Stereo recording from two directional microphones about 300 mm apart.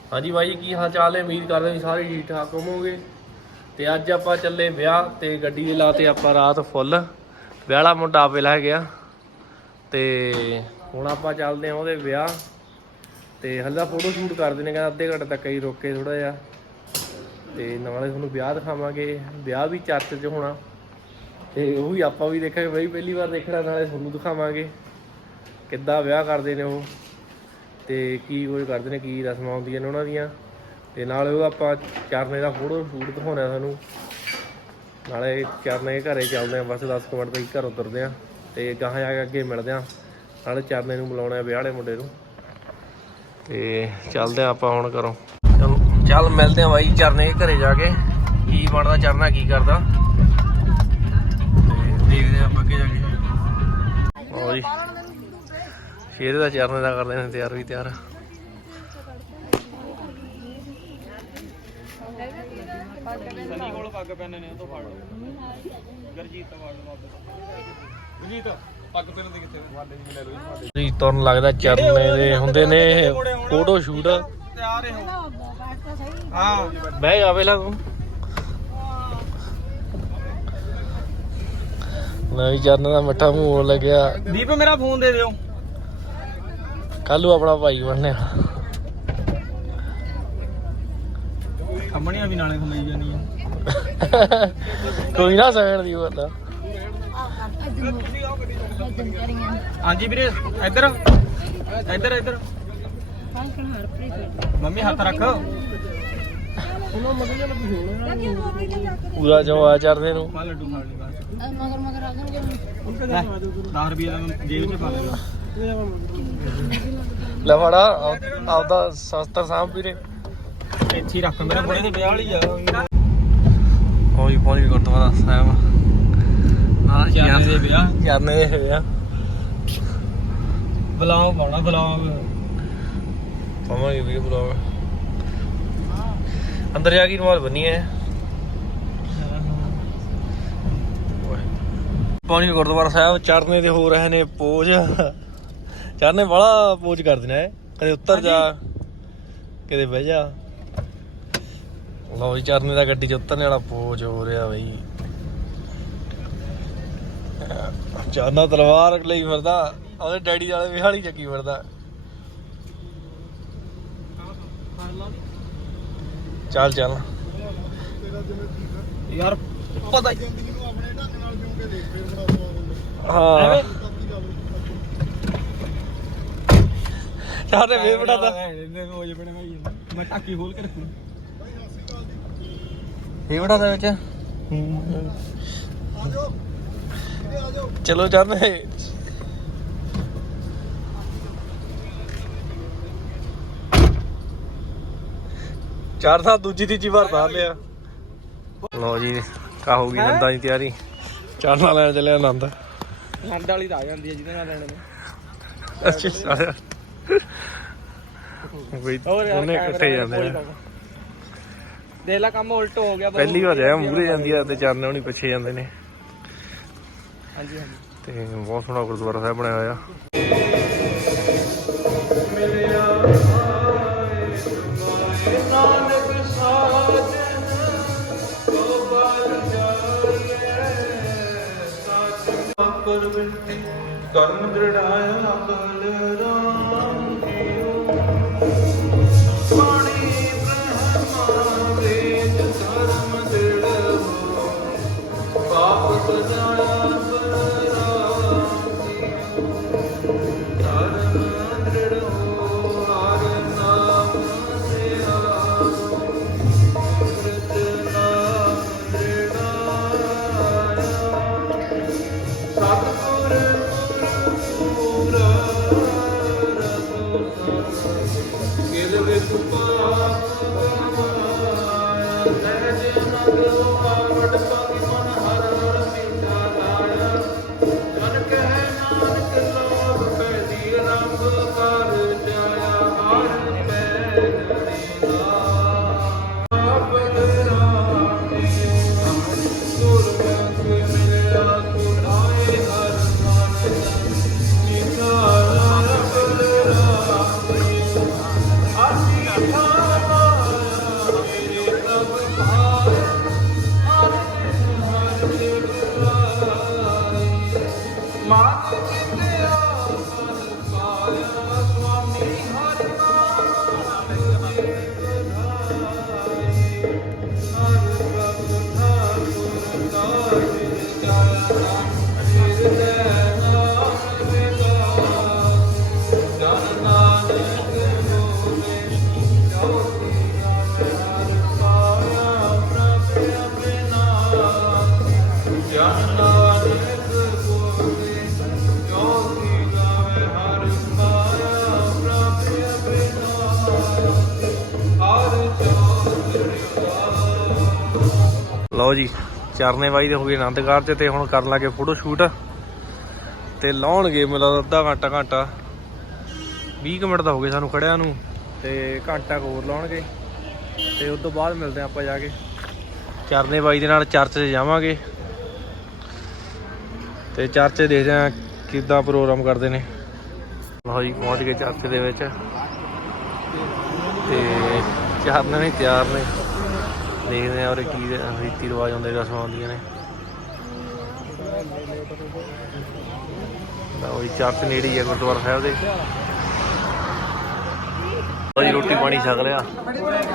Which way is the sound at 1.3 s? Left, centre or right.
Centre.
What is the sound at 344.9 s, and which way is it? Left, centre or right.
Music, right.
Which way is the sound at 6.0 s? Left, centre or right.
Right.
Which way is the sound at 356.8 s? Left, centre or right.
Centre.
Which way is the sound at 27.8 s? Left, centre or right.
Centre.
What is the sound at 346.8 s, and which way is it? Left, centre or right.
Music, right.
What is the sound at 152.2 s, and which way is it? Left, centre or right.
Speech, centre.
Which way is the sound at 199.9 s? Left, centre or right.
Right.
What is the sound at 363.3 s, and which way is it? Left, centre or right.
Speech, centre.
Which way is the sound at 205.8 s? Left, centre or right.
Centre.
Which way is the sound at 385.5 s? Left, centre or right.
Centre.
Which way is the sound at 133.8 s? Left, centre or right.
Centre.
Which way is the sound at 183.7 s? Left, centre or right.
Centre.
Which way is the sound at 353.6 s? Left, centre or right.
Centre.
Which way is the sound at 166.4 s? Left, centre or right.
Centre.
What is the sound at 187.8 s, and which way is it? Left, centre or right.
A man's voice, centre.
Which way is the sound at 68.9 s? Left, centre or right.
Centre.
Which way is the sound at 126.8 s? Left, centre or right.
Centre.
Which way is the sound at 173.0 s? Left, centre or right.
Centre.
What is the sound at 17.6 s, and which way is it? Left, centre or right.
Speech, centre.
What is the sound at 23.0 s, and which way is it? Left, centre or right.
Speech, centre.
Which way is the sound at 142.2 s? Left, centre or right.
Centre.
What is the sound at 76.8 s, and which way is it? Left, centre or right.
Speech, centre.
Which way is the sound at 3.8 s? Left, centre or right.
Centre.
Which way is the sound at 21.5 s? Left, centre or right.
Centre.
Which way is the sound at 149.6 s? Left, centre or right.
Right.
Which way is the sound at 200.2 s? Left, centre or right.
Centre.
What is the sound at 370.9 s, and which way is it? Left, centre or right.
Speech, centre.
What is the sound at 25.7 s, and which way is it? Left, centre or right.
Speech, centre.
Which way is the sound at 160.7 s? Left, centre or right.
Centre.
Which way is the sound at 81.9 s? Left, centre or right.
Centre.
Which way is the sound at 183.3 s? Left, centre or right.
Centre.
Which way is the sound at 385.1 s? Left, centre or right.
Centre.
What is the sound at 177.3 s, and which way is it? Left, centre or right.
A man's voice, centre.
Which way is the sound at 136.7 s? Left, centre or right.
Centre.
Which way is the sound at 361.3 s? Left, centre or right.
Centre.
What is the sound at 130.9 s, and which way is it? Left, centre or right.
Speech, right.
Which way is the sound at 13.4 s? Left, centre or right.
Centre.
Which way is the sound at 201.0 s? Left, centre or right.
Right.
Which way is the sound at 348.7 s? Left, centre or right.
Centre.